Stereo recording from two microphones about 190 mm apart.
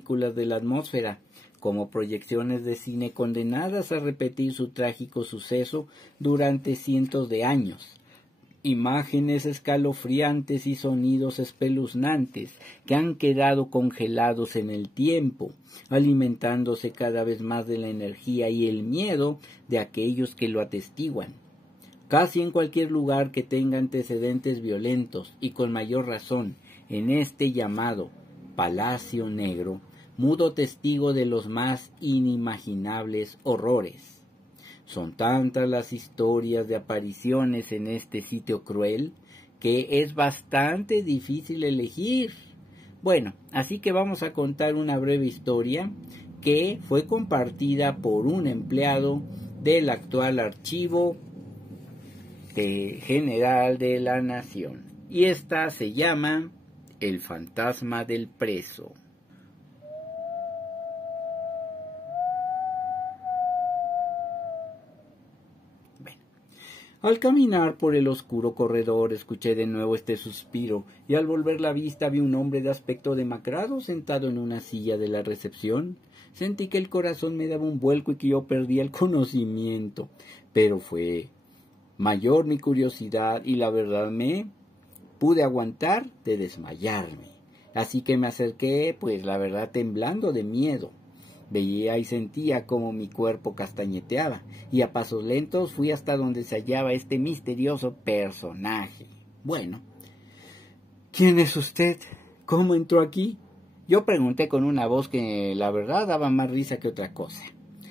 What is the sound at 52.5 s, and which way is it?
Speech, 15° left (ahead or behind).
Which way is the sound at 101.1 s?
15° left (ahead or behind).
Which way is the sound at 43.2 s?
10° left (ahead or behind).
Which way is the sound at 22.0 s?
15° left (ahead or behind).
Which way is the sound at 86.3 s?
20° left (ahead or behind).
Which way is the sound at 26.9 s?
10° left (ahead or behind).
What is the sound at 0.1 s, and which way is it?
Speech, 20° left (ahead or behind).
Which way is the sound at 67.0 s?
20° left (ahead or behind).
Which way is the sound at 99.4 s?
25° left (ahead or behind).